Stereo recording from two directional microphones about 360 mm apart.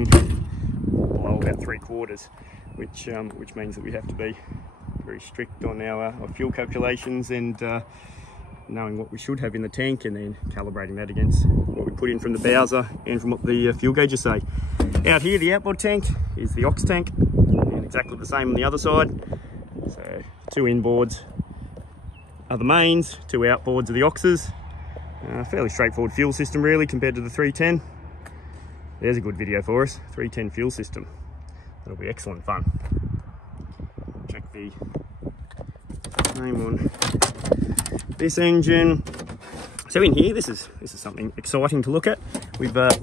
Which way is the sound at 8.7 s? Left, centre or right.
Centre.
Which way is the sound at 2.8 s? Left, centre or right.
Centre.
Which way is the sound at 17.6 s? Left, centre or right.
Centre.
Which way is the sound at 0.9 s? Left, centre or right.
Centre.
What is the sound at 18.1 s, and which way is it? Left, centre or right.
Speech, centre.